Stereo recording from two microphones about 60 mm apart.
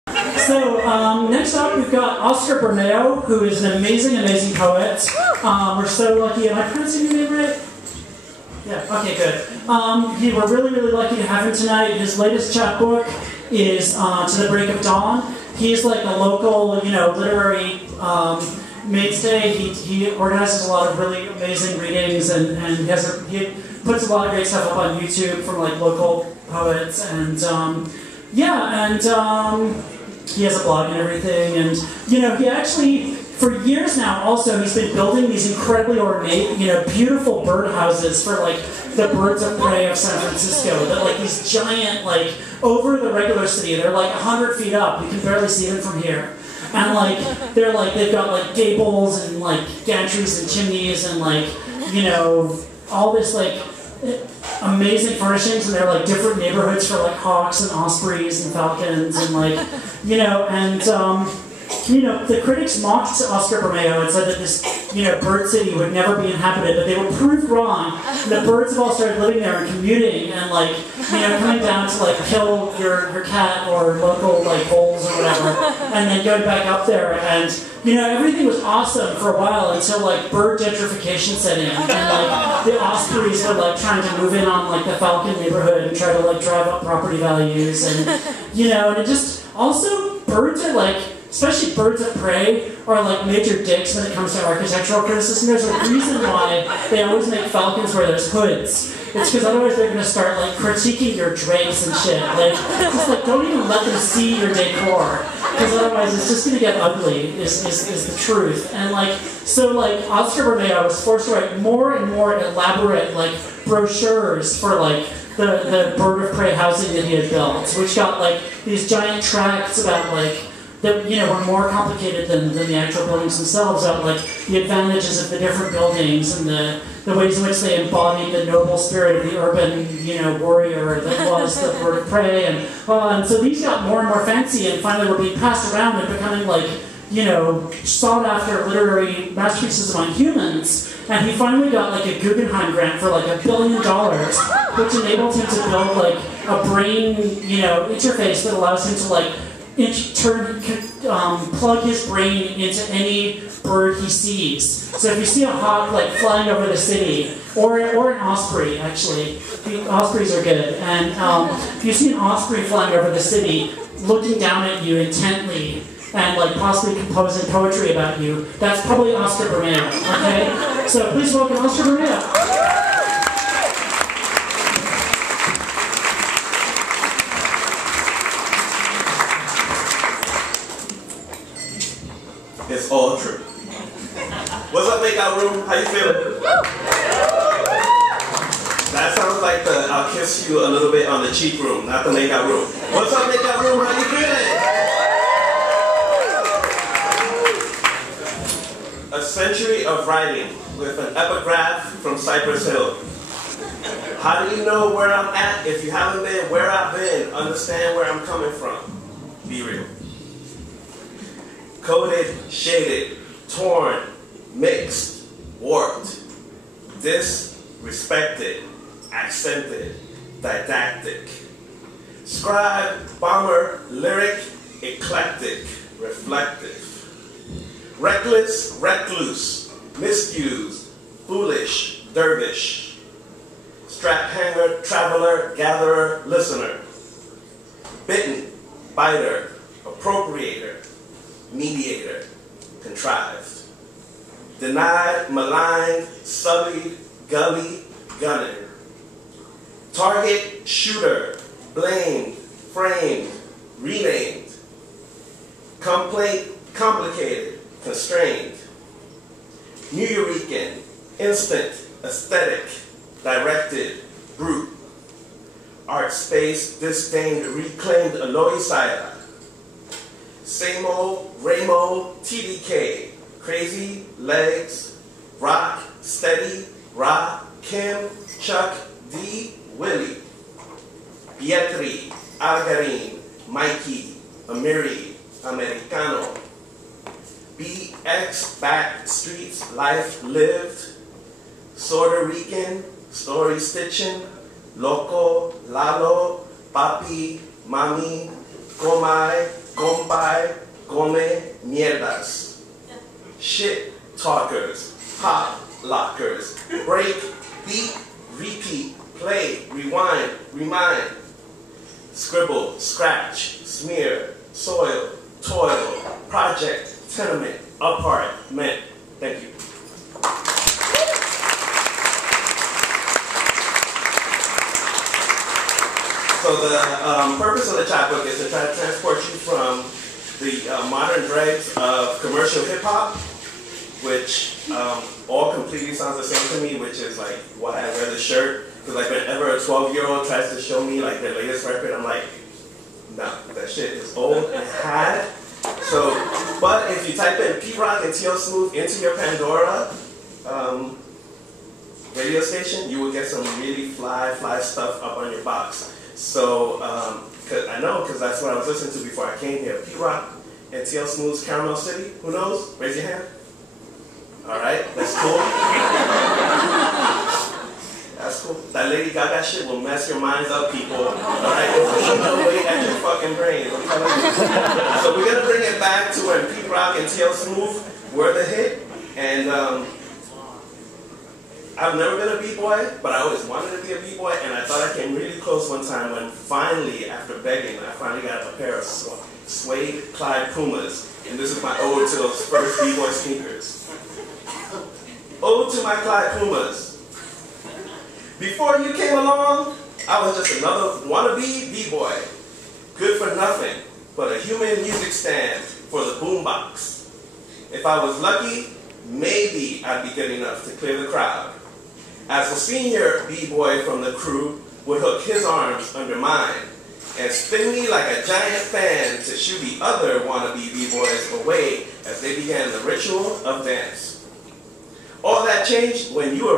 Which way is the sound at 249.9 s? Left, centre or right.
Centre.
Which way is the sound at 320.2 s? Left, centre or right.
Centre.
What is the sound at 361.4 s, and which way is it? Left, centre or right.
A man's voice, centre.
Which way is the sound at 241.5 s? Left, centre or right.
Centre.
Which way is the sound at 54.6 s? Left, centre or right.
Centre.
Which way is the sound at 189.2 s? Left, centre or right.
Centre.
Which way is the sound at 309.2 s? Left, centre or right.
Centre.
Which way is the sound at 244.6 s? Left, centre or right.
Centre.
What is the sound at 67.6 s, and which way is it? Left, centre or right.
A man's voice, centre.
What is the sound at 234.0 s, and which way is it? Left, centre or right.
A man's voice, centre.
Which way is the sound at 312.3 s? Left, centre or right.
Centre.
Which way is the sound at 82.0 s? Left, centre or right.
Right.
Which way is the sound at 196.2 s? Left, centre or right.
Right.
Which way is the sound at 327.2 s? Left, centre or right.
Centre.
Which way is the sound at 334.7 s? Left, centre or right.
Centre.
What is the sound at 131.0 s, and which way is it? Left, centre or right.
A man's voice, right.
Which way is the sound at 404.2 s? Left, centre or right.
Centre.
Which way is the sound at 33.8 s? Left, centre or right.
Centre.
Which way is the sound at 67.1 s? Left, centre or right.
Right.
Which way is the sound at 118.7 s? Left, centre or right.
Centre.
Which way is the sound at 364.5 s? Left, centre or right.
Centre.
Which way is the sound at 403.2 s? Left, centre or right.
Centre.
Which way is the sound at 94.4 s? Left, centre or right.
Centre.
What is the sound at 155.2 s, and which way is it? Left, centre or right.
Speech, centre.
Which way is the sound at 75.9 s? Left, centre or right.
Centre.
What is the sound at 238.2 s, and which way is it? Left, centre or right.
A man's voice, centre.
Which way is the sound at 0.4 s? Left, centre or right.
Centre.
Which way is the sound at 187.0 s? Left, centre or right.
Centre.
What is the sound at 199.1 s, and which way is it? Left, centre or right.
A man's voice, centre.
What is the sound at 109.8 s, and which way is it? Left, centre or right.
A man's voice, centre.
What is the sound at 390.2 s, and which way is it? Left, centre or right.
Speech, centre.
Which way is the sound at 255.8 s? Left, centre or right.
Centre.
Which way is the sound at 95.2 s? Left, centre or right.
Centre.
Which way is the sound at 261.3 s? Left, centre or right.
Centre.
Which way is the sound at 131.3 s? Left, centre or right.
Centre.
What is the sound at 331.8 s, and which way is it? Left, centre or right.
Speech, centre.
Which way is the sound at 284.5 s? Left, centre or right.
Centre.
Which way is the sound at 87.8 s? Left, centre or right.
Right.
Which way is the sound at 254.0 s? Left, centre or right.
Centre.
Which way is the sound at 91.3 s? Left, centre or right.
Centre.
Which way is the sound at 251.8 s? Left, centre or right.
Centre.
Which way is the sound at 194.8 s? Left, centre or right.
Right.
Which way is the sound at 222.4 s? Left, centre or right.
Centre.